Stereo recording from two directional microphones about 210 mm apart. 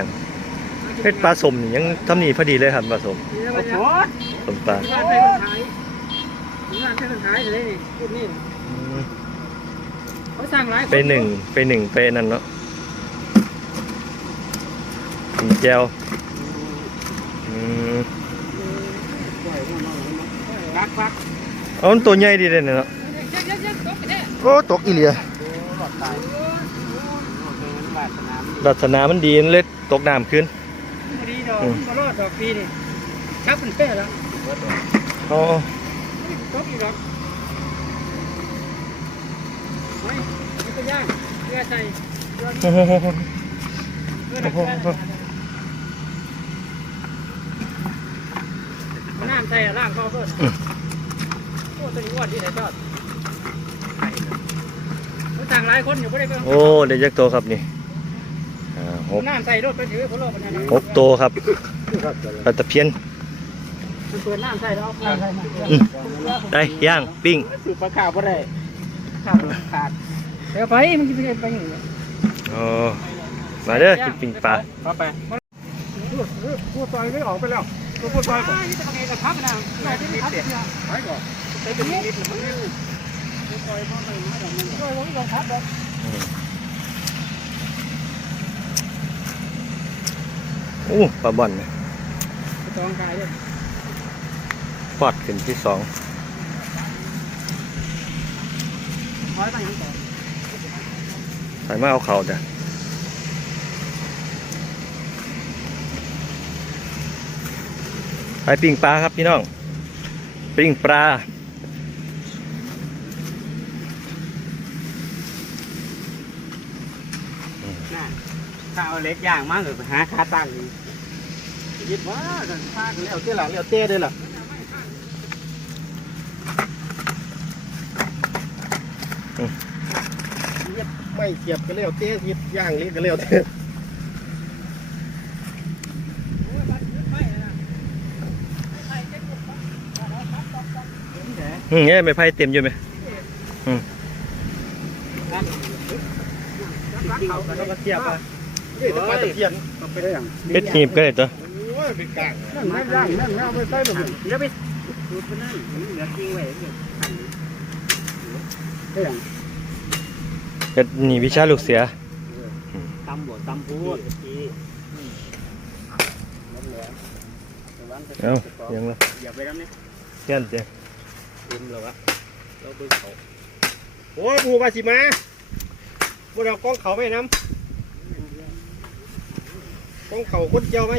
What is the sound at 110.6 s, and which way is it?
Speech, 15° right (ahead or behind).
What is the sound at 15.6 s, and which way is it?
Speech, 20° right (ahead or behind).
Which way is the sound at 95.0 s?
10° right (ahead or behind).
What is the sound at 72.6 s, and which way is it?
Speech, 5° right (ahead or behind).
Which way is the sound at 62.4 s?
15° right (ahead or behind).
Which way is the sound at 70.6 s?
50° right (ahead or behind).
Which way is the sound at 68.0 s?
30° left (ahead or behind).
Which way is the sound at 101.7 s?
10° right (ahead or behind).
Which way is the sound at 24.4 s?
10° right (ahead or behind).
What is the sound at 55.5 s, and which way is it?
Speech, 50° right (ahead or behind).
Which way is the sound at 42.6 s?
25° right (ahead or behind).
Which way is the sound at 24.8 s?
20° right (ahead or behind).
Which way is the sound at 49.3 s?
50° right (ahead or behind).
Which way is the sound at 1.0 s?
15° right (ahead or behind).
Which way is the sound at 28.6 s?
20° right (ahead or behind).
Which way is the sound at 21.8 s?
20° right (ahead or behind).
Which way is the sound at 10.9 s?
20° right (ahead or behind).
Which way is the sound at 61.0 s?
20° right (ahead or behind).